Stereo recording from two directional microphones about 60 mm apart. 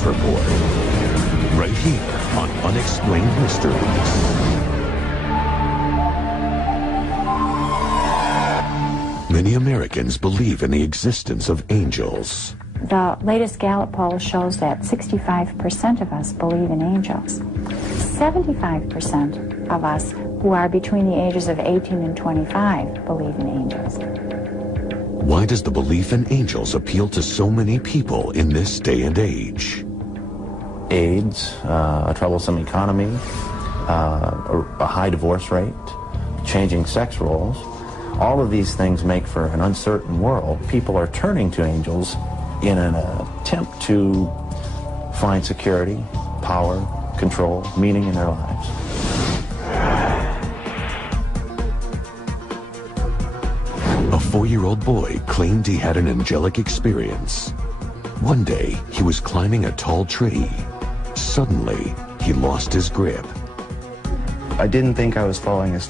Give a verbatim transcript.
Report. Right here on Unexplained Mysteries. Many Americans believe in the existence of angels. The latest Gallup poll shows that sixty-five percent of us believe in angels. seventy-five percent of us who are between the ages of eighteen and twenty-five believe in angels. Why does the belief in angels appeal to so many people in this day and age? AIDS, uh, a troublesome economy, uh, a, a high divorce rate, changing sex roles. All of these things make for an uncertain world. People are turning to angels in an attempt to find security, power, control, meaning in their lives. A four-year-old boy claimed he had an angelic experience. One day, he was climbing a tall tree. Suddenly, he lost his grip. I didn't think I was falling asleep.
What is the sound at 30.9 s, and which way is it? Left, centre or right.
Speech, centre.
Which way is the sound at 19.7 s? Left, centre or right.
Left.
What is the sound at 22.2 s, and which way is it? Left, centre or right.
Speech, left.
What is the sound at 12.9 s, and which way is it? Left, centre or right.
A woman's voice, left.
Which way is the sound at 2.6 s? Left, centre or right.
Centre.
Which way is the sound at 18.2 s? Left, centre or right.
Centre.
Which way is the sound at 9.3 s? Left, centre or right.
Centre.